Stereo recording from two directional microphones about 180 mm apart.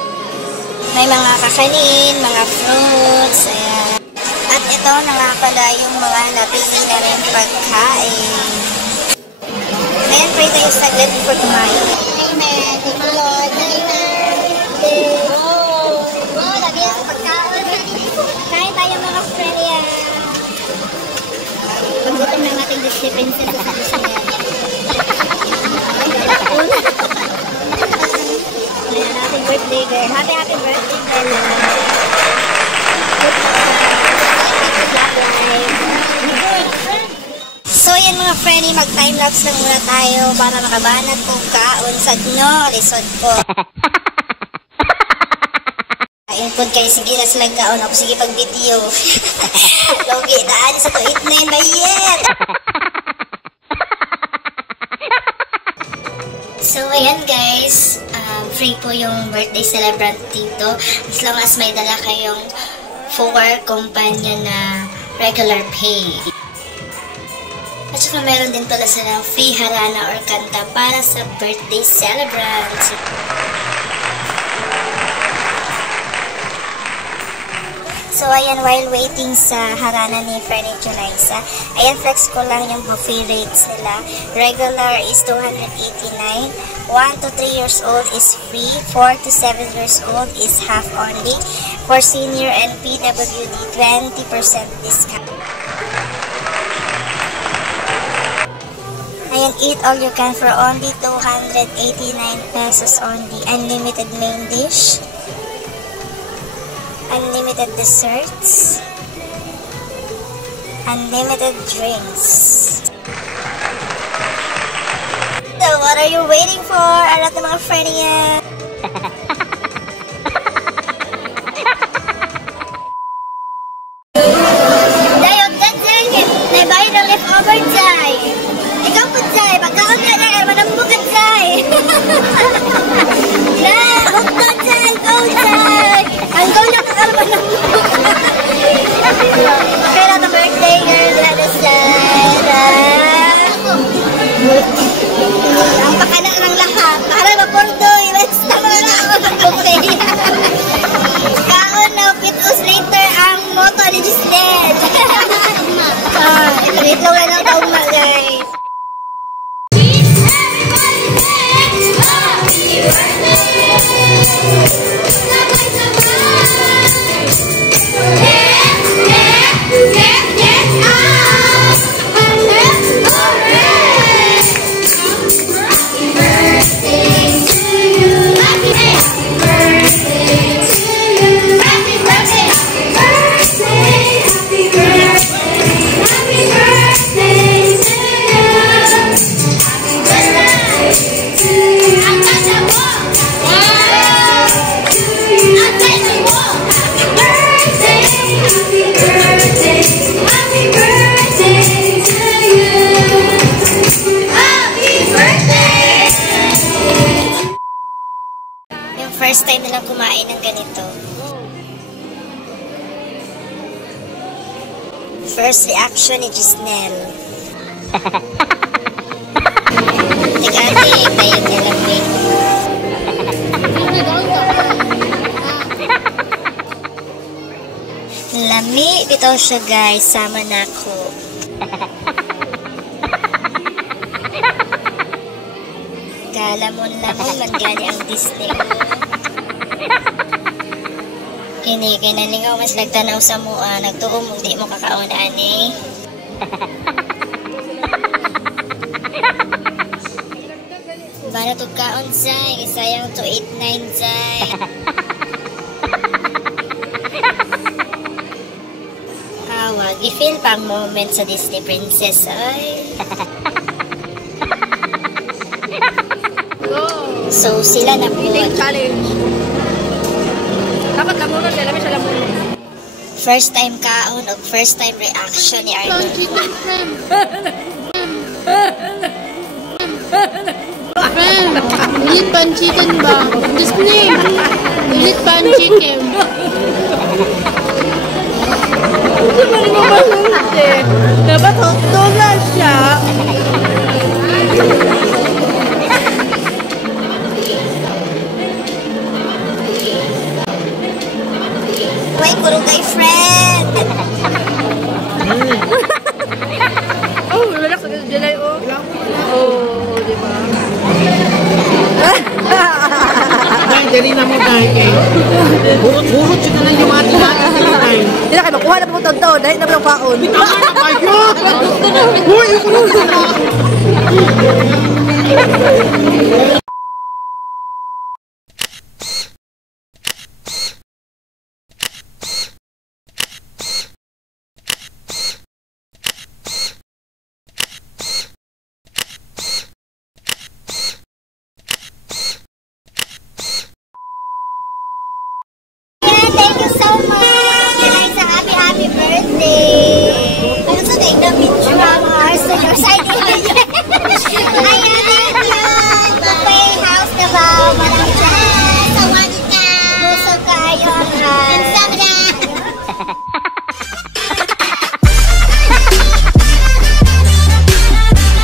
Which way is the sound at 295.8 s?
Centre (ahead or behind).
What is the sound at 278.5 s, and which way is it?
Music, centre (ahead or behind).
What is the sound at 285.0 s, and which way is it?
Music, 20° right (ahead or behind).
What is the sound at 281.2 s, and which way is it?
Chatter, 25° right (ahead or behind).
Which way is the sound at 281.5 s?
Centre (ahead or behind).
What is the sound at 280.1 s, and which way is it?
Chatter, centre (ahead or behind).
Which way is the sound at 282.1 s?
20° right (ahead or behind).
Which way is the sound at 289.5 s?
Centre (ahead or behind).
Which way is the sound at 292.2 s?
Centre (ahead or behind).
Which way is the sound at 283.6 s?
20° right (ahead or behind).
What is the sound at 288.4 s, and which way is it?
Music, centre (ahead or behind).